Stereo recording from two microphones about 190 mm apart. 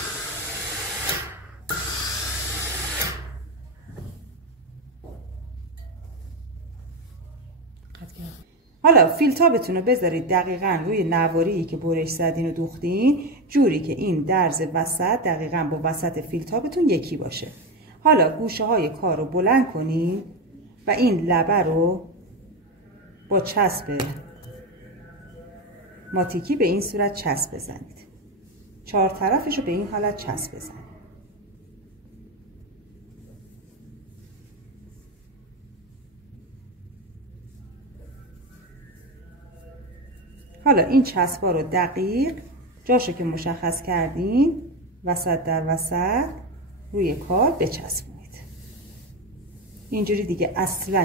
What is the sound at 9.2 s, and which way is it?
A woman's voice, 55° right (ahead or behind).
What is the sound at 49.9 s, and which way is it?
Speech, 50° right (ahead or behind).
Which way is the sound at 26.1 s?
55° right (ahead or behind).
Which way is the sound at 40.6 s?
50° right (ahead or behind).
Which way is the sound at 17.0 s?
55° right (ahead or behind).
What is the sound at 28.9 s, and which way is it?
Speech, 55° right (ahead or behind).